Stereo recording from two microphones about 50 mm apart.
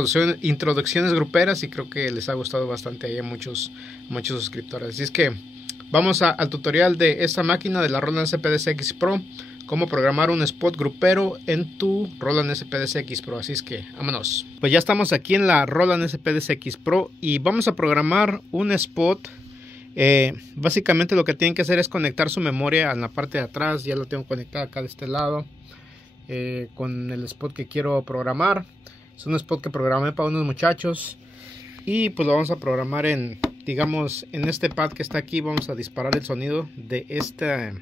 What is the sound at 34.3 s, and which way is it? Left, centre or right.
Speech, right.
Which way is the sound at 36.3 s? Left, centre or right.
Right.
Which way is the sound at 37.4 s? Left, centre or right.
Centre.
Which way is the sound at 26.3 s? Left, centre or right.
Centre.